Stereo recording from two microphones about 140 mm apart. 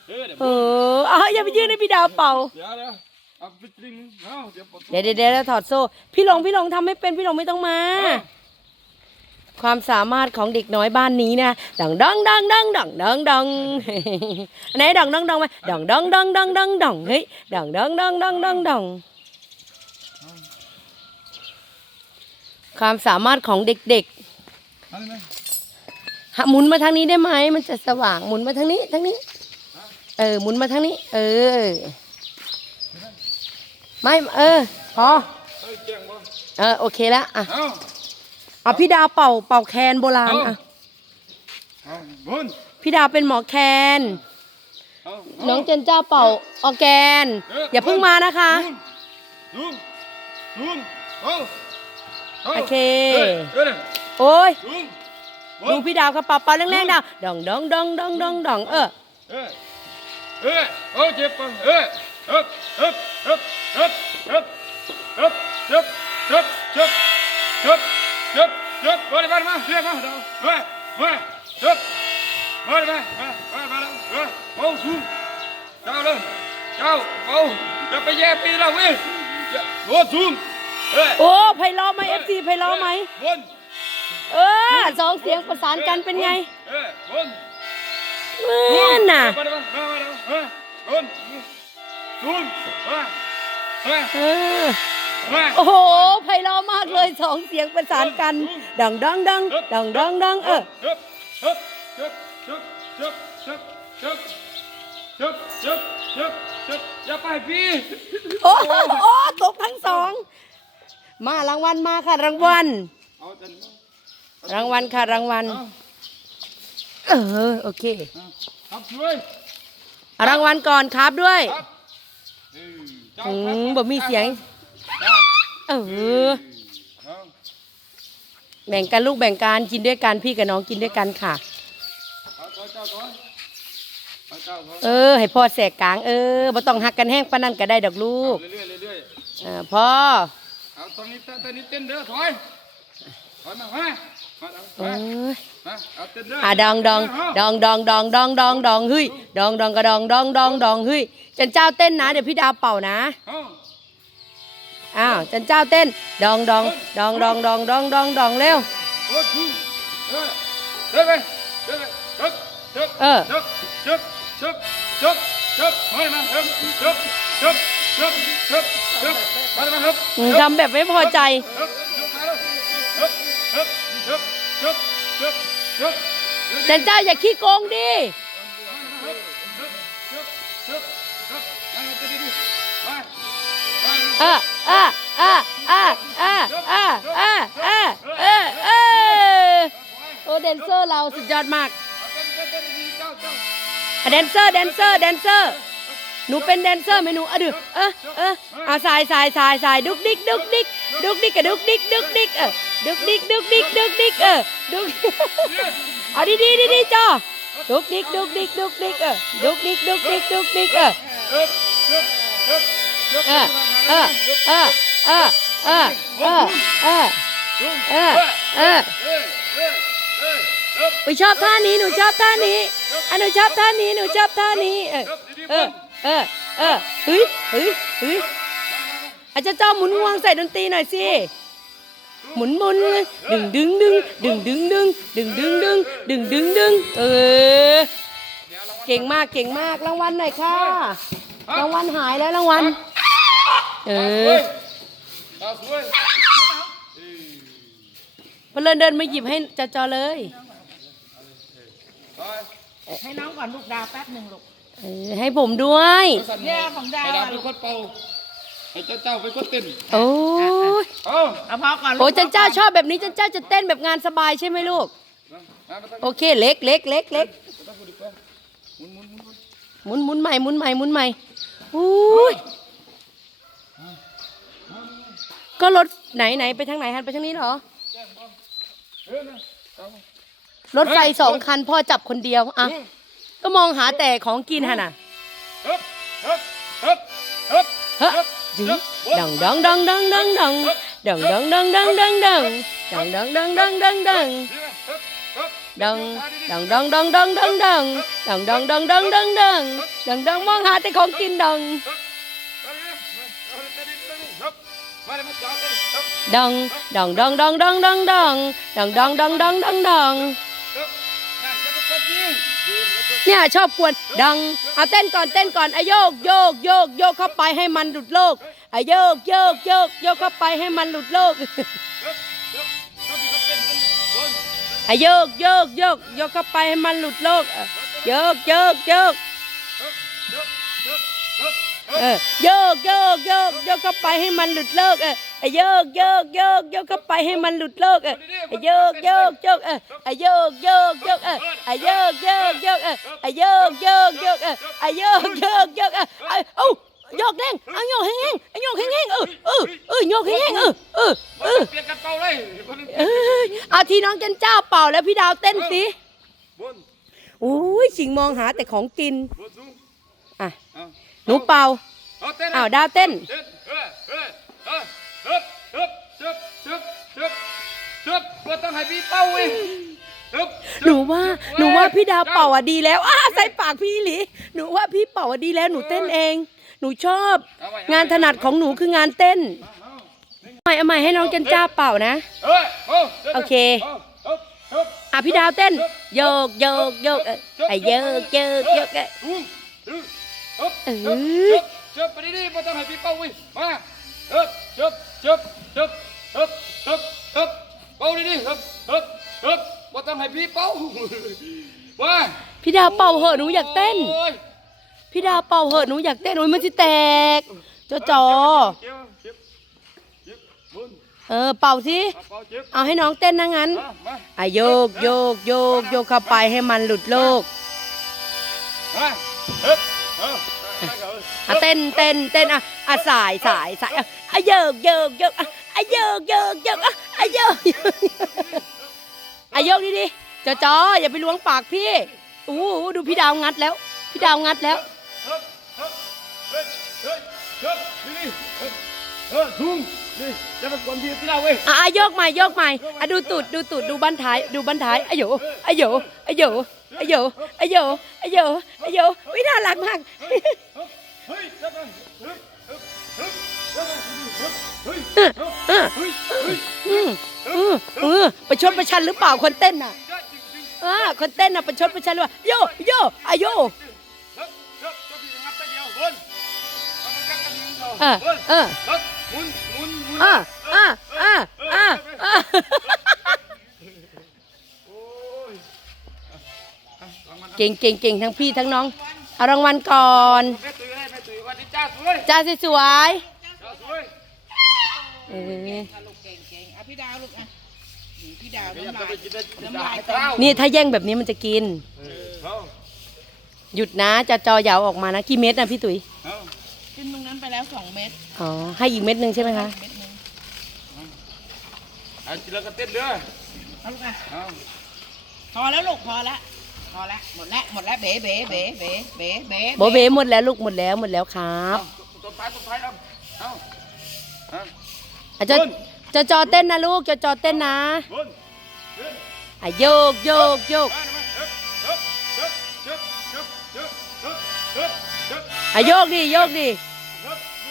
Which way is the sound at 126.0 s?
5° right (ahead or behind).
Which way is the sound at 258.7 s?
45° right (ahead or behind).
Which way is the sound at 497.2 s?
40° right (ahead or behind).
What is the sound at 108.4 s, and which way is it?
Speech, 30° right (ahead or behind).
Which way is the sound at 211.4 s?
55° right (ahead or behind).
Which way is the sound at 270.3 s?
10° left (ahead or behind).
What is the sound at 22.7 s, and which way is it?
A woman's voice, 5° right (ahead or behind).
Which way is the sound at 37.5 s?
20° right (ahead or behind).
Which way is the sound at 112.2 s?
5° right (ahead or behind).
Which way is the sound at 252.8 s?
5° right (ahead or behind).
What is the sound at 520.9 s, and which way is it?
Music, 10° left (ahead or behind).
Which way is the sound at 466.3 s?
20° left (ahead or behind).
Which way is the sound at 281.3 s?
Centre (ahead or behind).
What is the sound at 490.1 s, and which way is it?
Speech, 5° right (ahead or behind).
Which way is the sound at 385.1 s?
5° right (ahead or behind).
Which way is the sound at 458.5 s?
15° right (ahead or behind).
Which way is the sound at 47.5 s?
30° right (ahead or behind).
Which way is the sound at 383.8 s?
35° right (ahead or behind).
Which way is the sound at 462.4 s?
20° right (ahead or behind).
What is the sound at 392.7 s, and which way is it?
Music, 15° right (ahead or behind).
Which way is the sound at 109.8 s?
10° right (ahead or behind).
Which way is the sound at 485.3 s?
5° left (ahead or behind).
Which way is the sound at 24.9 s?
5° right (ahead or behind).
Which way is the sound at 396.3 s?
30° right (ahead or behind).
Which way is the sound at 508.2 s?
65° right (ahead or behind).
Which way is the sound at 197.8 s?
10° right (ahead or behind).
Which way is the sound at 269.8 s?
20° left (ahead or behind).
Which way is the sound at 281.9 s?
15° left (ahead or behind).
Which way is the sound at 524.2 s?
10° right (ahead or behind).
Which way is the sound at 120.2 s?
Centre (ahead or behind).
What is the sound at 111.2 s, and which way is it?
Speech, 20° left (ahead or behind).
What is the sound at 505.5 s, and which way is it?
Speech, 40° right (ahead or behind).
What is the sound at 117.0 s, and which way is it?
Speech, 25° right (ahead or behind).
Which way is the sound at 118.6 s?
15° right (ahead or behind).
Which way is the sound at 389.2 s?
20° right (ahead or behind).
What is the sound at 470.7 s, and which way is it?
Speech, 20° right (ahead or behind).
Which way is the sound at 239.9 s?
20° right (ahead or behind).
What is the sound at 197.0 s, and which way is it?
Speech, 15° left (ahead or behind).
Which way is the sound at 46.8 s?
5° right (ahead or behind).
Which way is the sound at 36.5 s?
10° left (ahead or behind).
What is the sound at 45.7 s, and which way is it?
A woman's voice, 35° left (ahead or behind).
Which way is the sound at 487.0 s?
45° right (ahead or behind).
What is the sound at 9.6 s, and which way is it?
A woman's voice, 5° right (ahead or behind).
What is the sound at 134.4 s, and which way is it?
A woman's voice, 10° right (ahead or behind).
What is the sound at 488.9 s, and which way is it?
Speech, 35° right (ahead or behind).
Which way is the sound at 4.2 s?
5° right (ahead or behind).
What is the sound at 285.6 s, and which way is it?
Music, centre (ahead or behind).